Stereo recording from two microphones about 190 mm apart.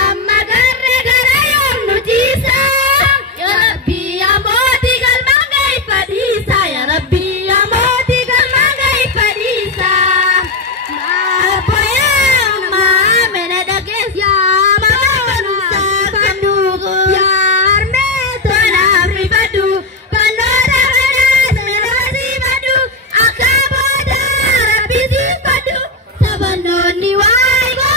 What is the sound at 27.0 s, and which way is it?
Child singing, 30° right (ahead or behind).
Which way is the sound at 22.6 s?
40° right (ahead or behind).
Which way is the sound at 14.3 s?
35° right (ahead or behind).